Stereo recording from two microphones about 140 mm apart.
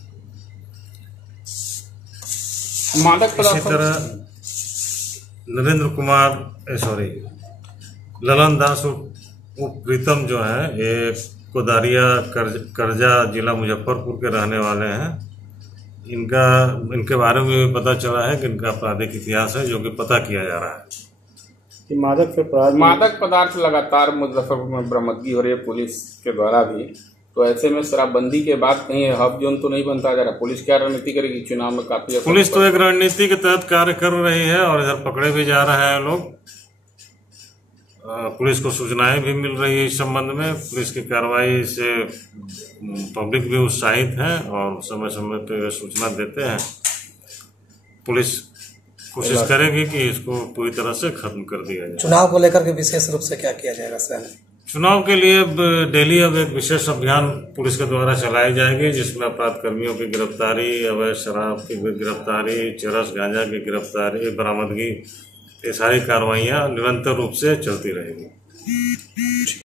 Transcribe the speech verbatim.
मादक पदार्थ। इसी तरह नरेंद्र कुमार सॉरी ललन दास उप प्रीतम जो है ये कोदारिया कर्ज, कर्जा जिला मुजफ्फरपुर के रहने वाले हैं। इनका इनके बारे में भी पता चला है कि इनका आपराधिक इतिहास है जो कि पता किया जा रहा है। कि मादक से मादक पदार्थ लगातार मुजफ्फरपुर में बरामदगी हो रही है पुलिस के द्वारा भी, तो ऐसे में शराबबंदी के बाद कहीं हब जोन तो नहीं बनता जा रहा। पुलिस क्या रणनीति करेगी चुनाव में? काफी पुलिस तो एक रणनीति के तहत कार्य कर रही है और इधर पकड़े भी जा रहे हैं लोग। पुलिस को सूचनाएं भी मिल रही है इस संबंध में। पुलिस की कार्रवाई से पब्लिक भी उत्साहित है और समय समय पर सूचना देते हैं। पुलिस कोशिश करेगी कि इसको पूरी तरह से खत्म कर दिया जाए। चुनाव को लेकर के विशेष रूप से क्या किया जाएगा सर? चुनाव के लिए डेली अब एक विशेष अभियान पुलिस के द्वारा चलाई जाएगी जिसमें अपराध कर्मियों की गिरफ्तारी, अवैध शराब की गिरफ्तारी, चरस गांजा की गिरफ्तारी, बरामदगी, ये सारी कार्रवाइयां निरंतर रूप से चलती रहेगी।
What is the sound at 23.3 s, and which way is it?
A man's voice, 20° left (ahead or behind).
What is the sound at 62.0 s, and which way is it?
Speech, 10° left (ahead or behind).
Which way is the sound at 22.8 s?
25° left (ahead or behind).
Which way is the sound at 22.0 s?
40° right (ahead or behind).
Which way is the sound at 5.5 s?
15° right (ahead or behind).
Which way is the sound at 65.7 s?
5° right (ahead or behind).